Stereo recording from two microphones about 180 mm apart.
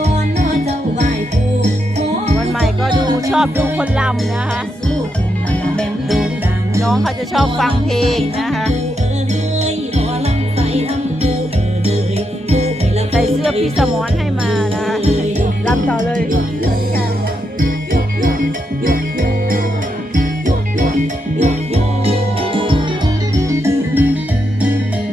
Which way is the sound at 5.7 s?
Centre (ahead or behind).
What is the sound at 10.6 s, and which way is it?
Music, 35° right (ahead or behind).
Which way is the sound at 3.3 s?
5° right (ahead or behind).